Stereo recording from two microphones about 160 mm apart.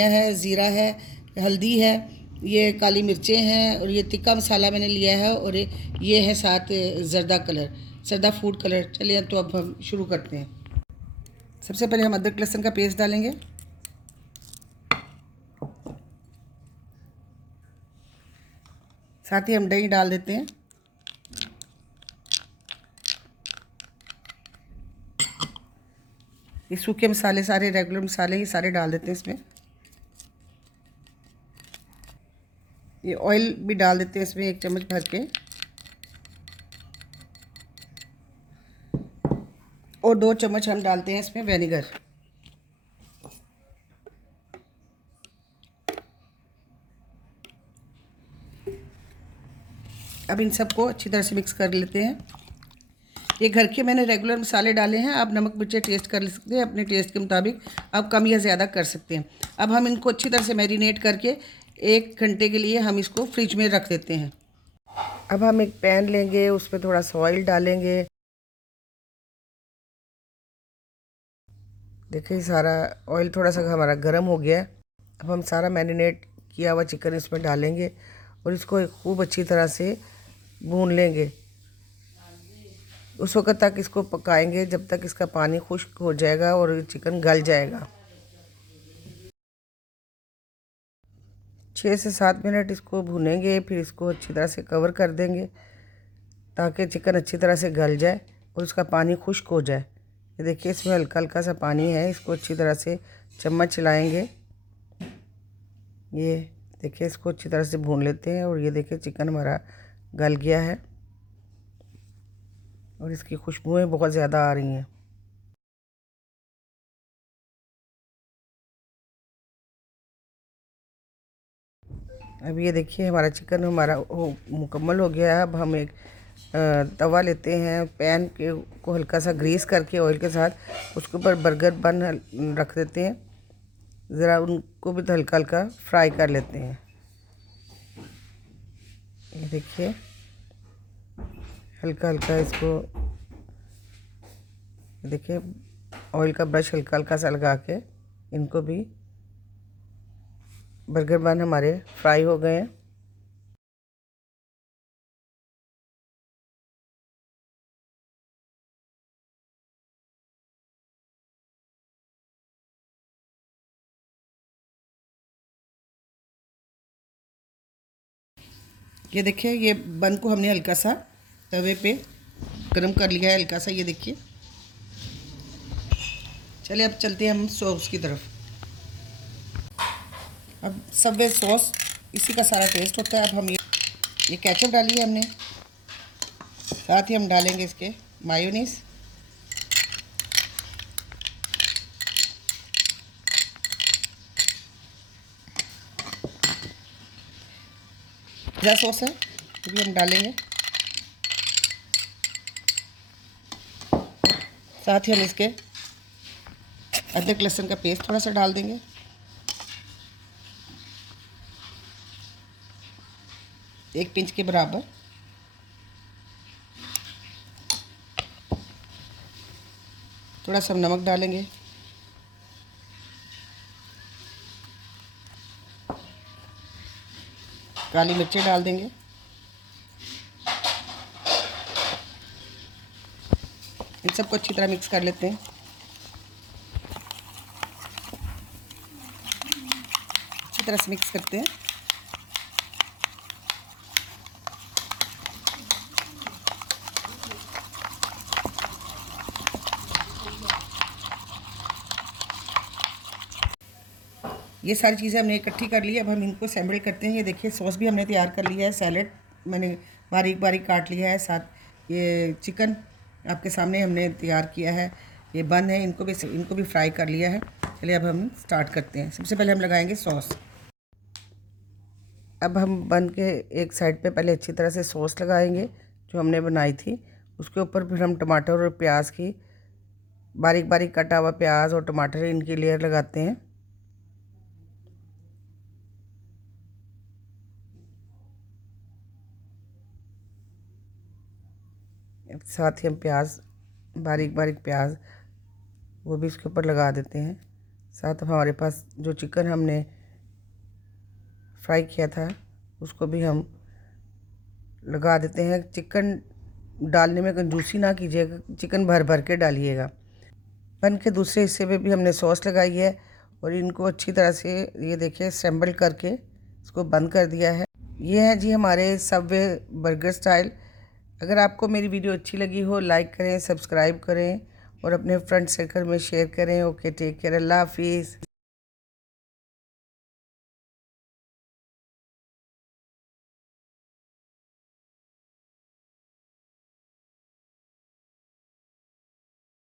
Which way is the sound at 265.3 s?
80° right.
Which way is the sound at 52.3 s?
15° right (ahead or behind).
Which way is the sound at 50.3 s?
30° right (ahead or behind).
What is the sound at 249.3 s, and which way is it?
Clip-clop, 35° right (ahead or behind).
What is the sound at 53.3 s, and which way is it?
Speech, 35° right (ahead or behind).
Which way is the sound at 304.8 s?
15° left (ahead or behind).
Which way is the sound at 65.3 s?
15° left (ahead or behind).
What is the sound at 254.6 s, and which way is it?
A woman's voice, 65° right (ahead or behind).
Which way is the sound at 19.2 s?
20° right (ahead or behind).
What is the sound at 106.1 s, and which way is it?
Speech, 15° left (ahead or behind).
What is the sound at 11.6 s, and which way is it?
Speech, 30° right (ahead or behind).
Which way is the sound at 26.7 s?
10° right (ahead or behind).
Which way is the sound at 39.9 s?
25° right (ahead or behind).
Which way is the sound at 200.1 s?
55° right (ahead or behind).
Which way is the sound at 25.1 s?
45° right (ahead or behind).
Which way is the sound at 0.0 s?
55° right (ahead or behind).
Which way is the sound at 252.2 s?
30° right (ahead or behind).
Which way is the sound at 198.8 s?
60° right (ahead or behind).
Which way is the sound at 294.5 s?
15° left (ahead or behind).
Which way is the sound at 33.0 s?
25° right (ahead or behind).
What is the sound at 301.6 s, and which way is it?
Speech, 15° left (ahead or behind).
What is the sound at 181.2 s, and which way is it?
Speech, 50° right (ahead or behind).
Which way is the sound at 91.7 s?
15° left (ahead or behind).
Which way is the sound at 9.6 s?
60° right (ahead or behind).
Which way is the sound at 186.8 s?
55° right (ahead or behind).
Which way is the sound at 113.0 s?
15° left (ahead or behind).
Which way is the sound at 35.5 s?
50° right (ahead or behind).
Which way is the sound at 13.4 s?
50° right (ahead or behind).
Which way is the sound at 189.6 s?
60° right (ahead or behind).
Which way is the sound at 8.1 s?
60° right (ahead or behind).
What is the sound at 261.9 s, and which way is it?
Speech, 70° right (ahead or behind).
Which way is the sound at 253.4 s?
20° right (ahead or behind).